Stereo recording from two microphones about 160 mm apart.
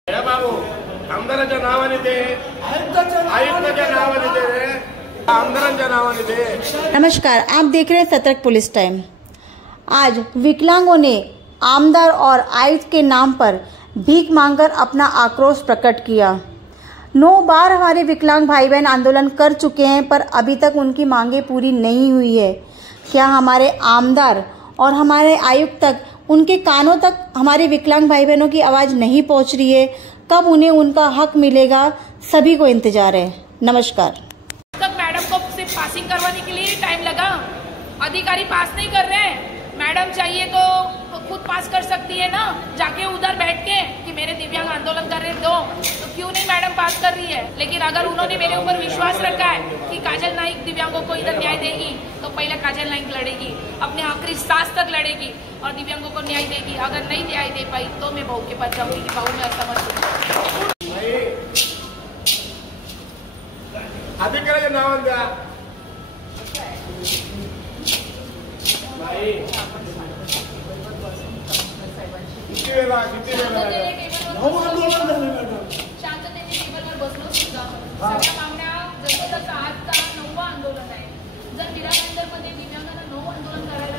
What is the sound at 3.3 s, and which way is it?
Speech, centre (ahead or behind).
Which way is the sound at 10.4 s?
30° right (ahead or behind).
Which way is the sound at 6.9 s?
55° right (ahead or behind).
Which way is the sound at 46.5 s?
Centre (ahead or behind).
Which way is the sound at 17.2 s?
15° right (ahead or behind).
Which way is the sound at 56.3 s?
Centre (ahead or behind).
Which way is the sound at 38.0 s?
Centre (ahead or behind).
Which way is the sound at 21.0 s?
15° right (ahead or behind).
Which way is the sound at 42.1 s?
Centre (ahead or behind).